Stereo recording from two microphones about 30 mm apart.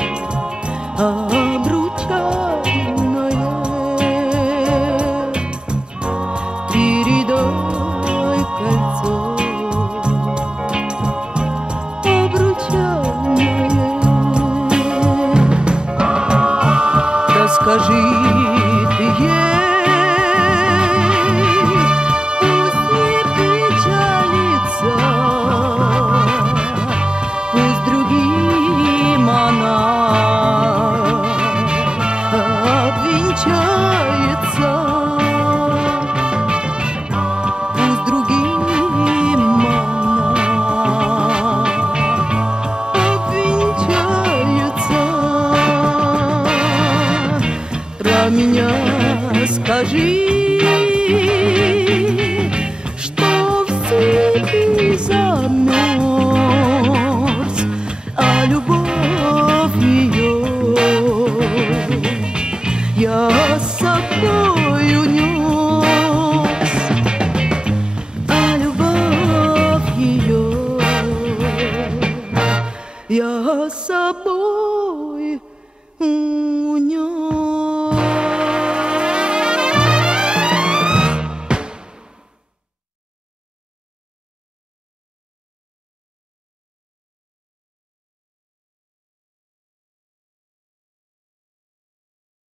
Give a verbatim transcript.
обручальное, передай кольцо обручальное. Да скажи ты ей, пусть не печалится, пусть другим она обвенчается, пусть другим она обвенчается. Про меня скажи, что в степи замерз, а любовь ее я с собой унес, а любовь ее я с собой унес.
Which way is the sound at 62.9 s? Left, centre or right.
Right.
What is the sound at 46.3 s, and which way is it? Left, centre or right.
Music, right.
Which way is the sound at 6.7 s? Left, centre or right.
Right.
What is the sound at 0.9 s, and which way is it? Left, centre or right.
Music, right.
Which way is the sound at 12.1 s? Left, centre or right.
Right.